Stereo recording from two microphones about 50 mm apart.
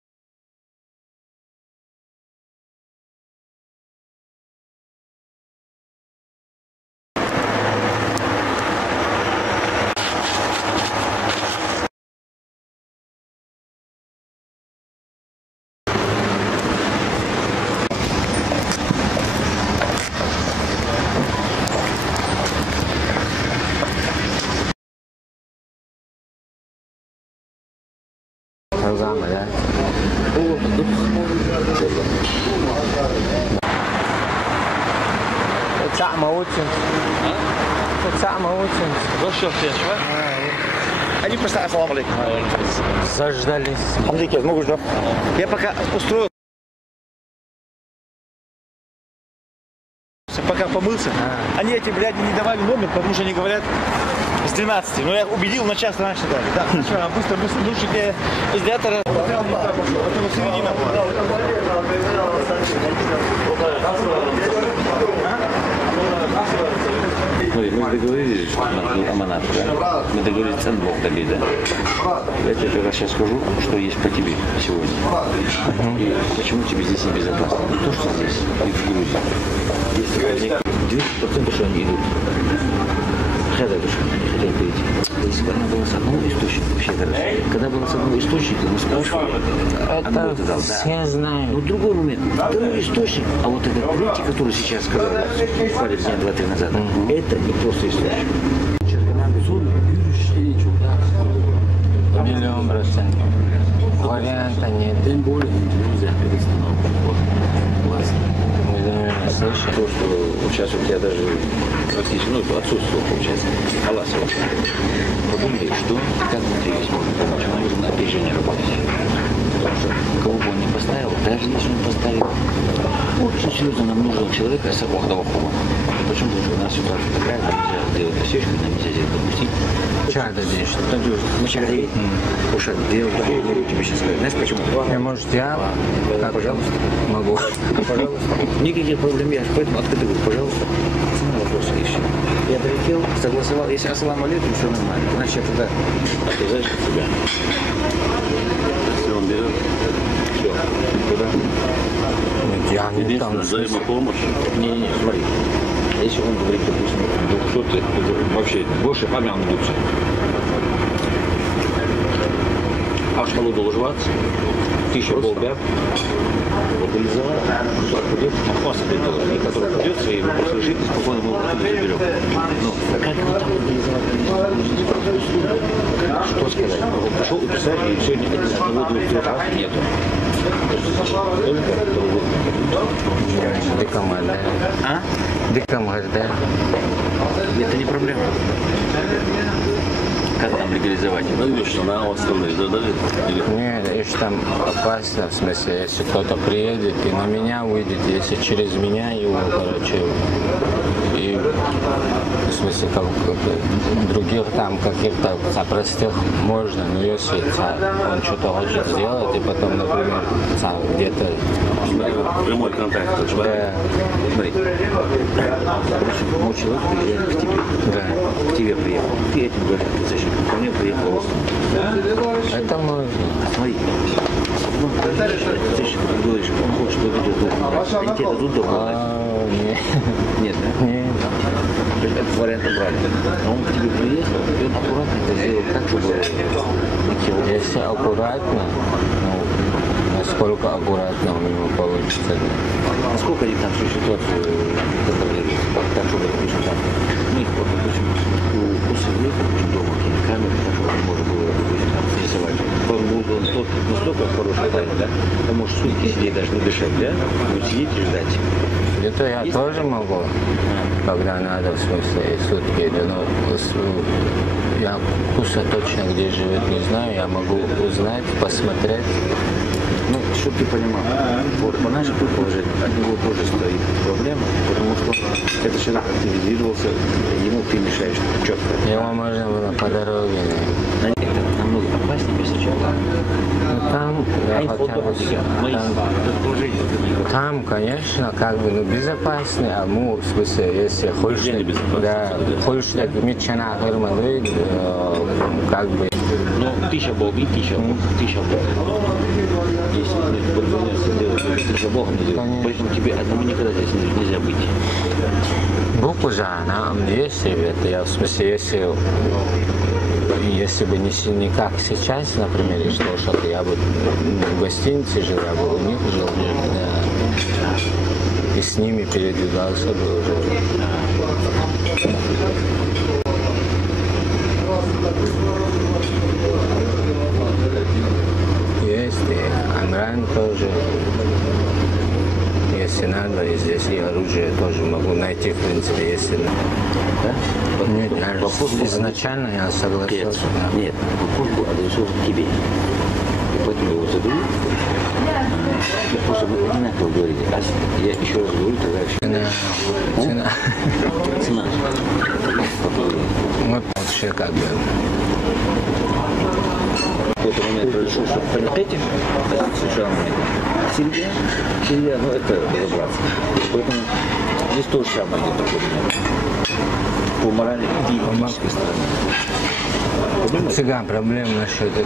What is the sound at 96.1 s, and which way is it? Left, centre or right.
Speech, left.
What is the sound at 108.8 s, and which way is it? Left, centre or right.
Music, left.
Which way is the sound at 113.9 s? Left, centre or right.
Left.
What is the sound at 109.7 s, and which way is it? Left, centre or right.
Speech, left.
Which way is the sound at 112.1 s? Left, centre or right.
Left.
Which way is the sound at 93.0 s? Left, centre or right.
Left.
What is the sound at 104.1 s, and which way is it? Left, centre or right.
Speech, left.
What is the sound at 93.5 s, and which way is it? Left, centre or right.
Speech, left.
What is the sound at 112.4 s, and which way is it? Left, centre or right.
Speech, left.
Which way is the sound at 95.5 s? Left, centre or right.
Left.